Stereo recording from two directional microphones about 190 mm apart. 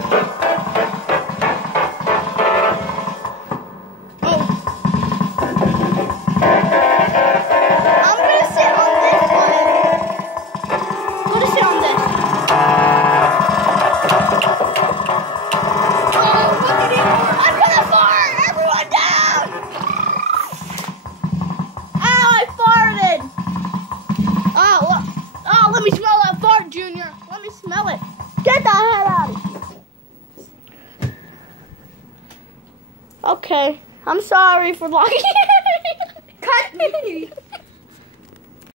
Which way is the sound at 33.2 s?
30° right (ahead or behind).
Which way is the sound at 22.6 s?
15° right (ahead or behind).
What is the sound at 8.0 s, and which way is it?
Crowd, 45° right (ahead or behind).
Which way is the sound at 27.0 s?
20° right (ahead or behind).